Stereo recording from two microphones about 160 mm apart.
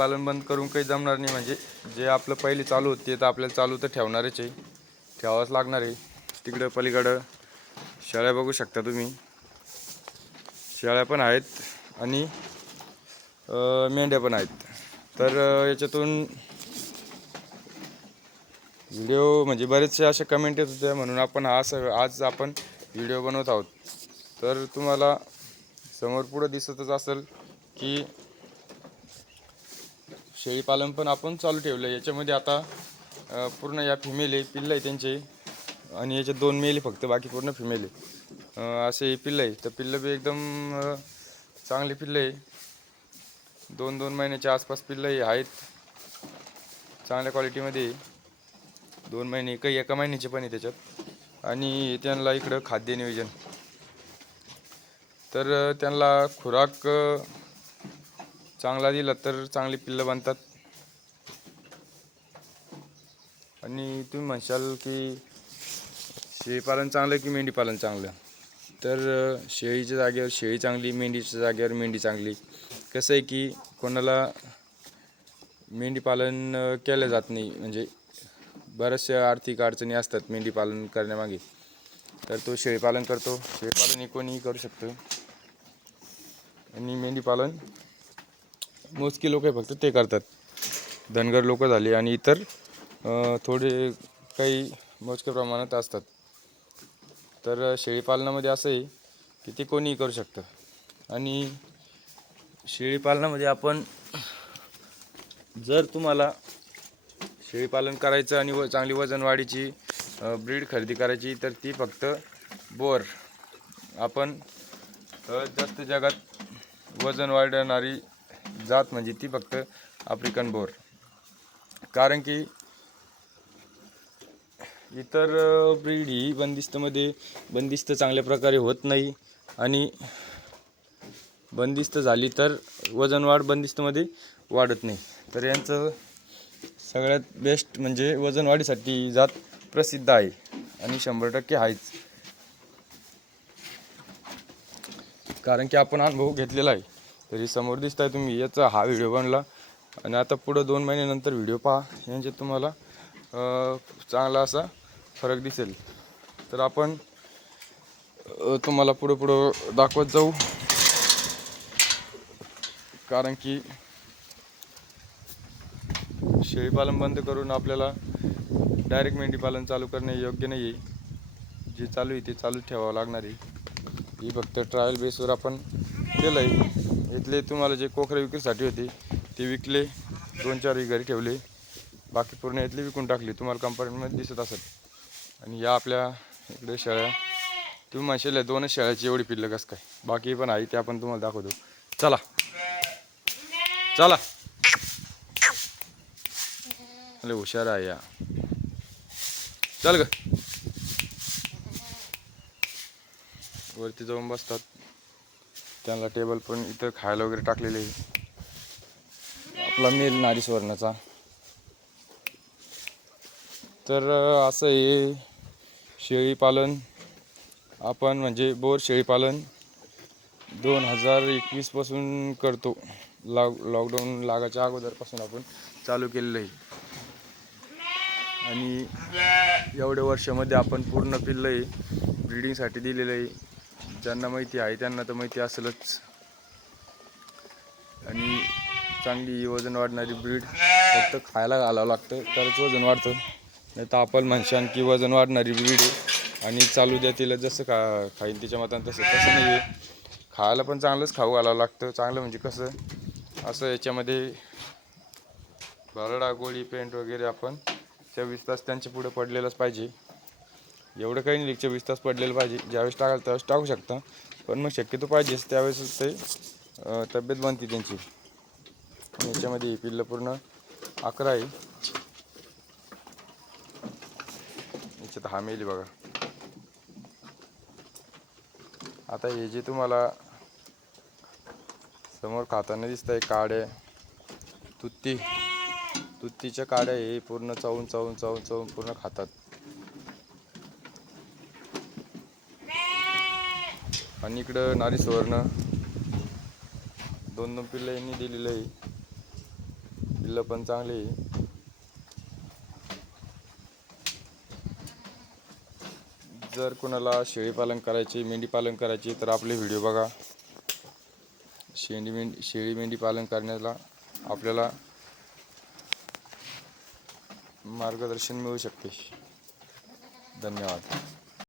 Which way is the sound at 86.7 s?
15° right (ahead or behind).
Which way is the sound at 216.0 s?
40° right (ahead or behind).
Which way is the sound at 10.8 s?
15° right (ahead or behind).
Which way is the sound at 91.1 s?
55° right (ahead or behind).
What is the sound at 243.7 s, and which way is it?
Speech, 60° right (ahead or behind).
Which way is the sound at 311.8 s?
30° right (ahead or behind).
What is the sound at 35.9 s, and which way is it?
Speech, 45° right (ahead or behind).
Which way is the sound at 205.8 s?
40° right (ahead or behind).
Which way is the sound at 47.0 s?
5° right (ahead or behind).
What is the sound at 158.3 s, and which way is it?
Speech, 35° right (ahead or behind).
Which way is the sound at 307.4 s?
35° right (ahead or behind).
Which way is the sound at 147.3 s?
30° right (ahead or behind).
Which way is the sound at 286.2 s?
Centre (ahead or behind).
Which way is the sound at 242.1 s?
40° right (ahead or behind).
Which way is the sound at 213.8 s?
30° right (ahead or behind).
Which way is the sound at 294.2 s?
10° right (ahead or behind).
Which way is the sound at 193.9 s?
Centre (ahead or behind).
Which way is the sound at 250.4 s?
25° right (ahead or behind).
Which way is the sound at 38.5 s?
10° right (ahead or behind).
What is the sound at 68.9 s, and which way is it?
Speech, 35° right (ahead or behind).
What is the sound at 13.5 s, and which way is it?
Speech, 30° right (ahead or behind).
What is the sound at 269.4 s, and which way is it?
Speech, 20° right (ahead or behind).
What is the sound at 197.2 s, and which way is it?
Speech, 5° left (ahead or behind).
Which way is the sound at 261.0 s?
40° right (ahead or behind).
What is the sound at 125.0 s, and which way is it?
Speech, 15° right (ahead or behind).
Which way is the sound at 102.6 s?
25° right (ahead or behind).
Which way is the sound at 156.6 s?
25° right (ahead or behind).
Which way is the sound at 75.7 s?
30° right (ahead or behind).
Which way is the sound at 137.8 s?
50° right (ahead or behind).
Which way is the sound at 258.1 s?
10° right (ahead or behind).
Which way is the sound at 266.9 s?
15° right (ahead or behind).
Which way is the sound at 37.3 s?
30° right (ahead or behind).